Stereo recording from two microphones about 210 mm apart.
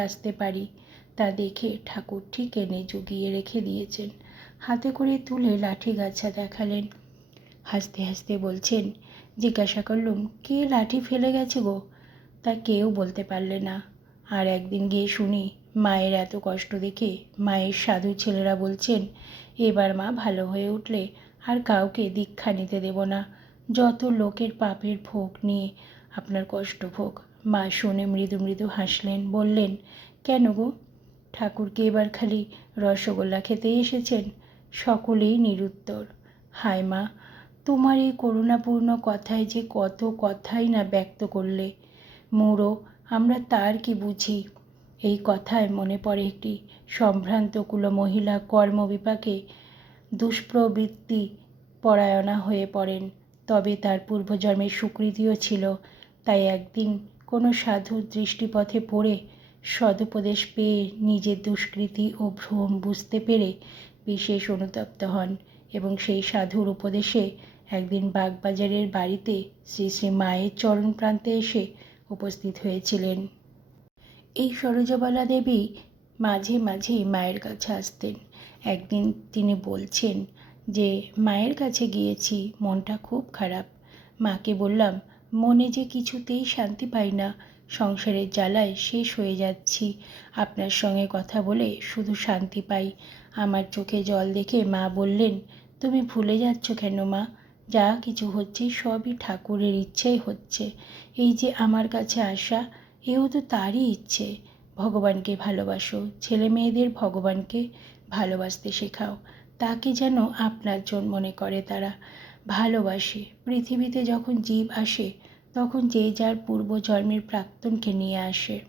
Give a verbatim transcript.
আসতে পারি তা দেখে ঠাকুর ঠিক এনে জুগিয়ে রেখে দিয়েছেন। হাতে করে তুলে লাঠি গাছা দেখালেন। হাসতে হাসতে বলছেন, জিজ্ঞাসা করলুম, কে লাঠি ফেলে গেছে গো? তা কেউ বলতে পারলে না। আর একদিন গিয়ে শুনি মায়ের এত কষ্ট দেখে মায়ের সাধু ছেলেরা বলছেন, এবার মা ভালো হয়ে উঠলে আর কাউকে দীক্ষা নিতে দেব না, যত লোকের পাপের ভোগ নিয়ে আপনার কষ্ট ভোগ। মা শুনে মৃদু মৃদু হাসলেন, বললেন, কেন গো, ঠাকুরকে এবার খালি রসগোল্লা খেতে এসেছেন? সকলেই নিরুত্তর। হায় মা, তোমার এই করুণাপূর্ণ কথায় যে কত কথাই না ব্যক্ত করলে, মুড়ো আমরা তার কি বুঝি। এই কথায় মনে পড়ে একটি সম্ভ্রান্ত কুল মহিলা কর্মবিপাকে দুষ্প্রবৃত্তি পরায়ণা হয়ে পড়েন। তবে তার পূর্বজন্মের সুকৃতিও ছিল, তাই একদিন কোনো সাধুর দৃষ্টিপথে পড়ে সদুপদেশ পেয়ে নিজের দুষ্কৃতি ও ভ্রম বুঝতে পেরে বিশেষ অনুতপ্ত হন এবং সেই সাধুর উপদেশে একদিন বাগবাজারের বাড়িতে শ্রী শ্রী মায়ের চরণ প্রান্তে এসে উপস্থিত হয়েছিলেন। এই সরোজবালা দেবী মাঝে মাঝে মায়ের কাছে আসতেন। একদিন তিনি বলছেন যে মায়ের কাছে গিয়েছি, মনটা খুব খারাপ। মাকে বললাম, মনে যে কিছুতেই শান্তি পাই না, সংসারের জ্বালায় শেষ হয়ে যাচ্ছি, আপনার সঙ্গে কথা বলে শুধু শান্তি পাই। আমার চোখে জল দেখে মা বললেন, তুমি ভুলে যাচ্ছ কেন মা? যা কিছু হচ্ছে সবই ঠাকুরের ইচ্ছেই হচ্ছে। এই যে আমার কাছে আসা, এও তো তারই ইচ্ছে। ভগবানকে ভালোবাসো, ছেলে মেয়েদের ভগবানকে ভালোবাসতে শেখাও, তাকে যেন আপনার জন মনে করে তারা ভালোবাসে। পৃথিবীতে যখন জীব আসে তখন যে যার পূর্বজন্মের প্রাক্তনকে নিয়ে আসে।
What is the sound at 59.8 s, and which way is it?
A woman's voice, 10° right (ahead or behind).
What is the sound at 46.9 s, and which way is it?
A woman's voice, 10° right (ahead or behind).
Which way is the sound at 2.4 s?
10° right (ahead or behind).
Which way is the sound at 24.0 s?
10° right (ahead or behind).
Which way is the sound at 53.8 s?
10° right (ahead or behind).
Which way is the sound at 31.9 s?
10° right (ahead or behind).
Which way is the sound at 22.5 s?
15° left (ahead or behind).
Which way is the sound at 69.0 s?
15° left (ahead or behind).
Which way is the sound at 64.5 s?
10° right (ahead or behind).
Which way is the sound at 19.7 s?
5° right (ahead or behind).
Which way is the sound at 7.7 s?
15° right (ahead or behind).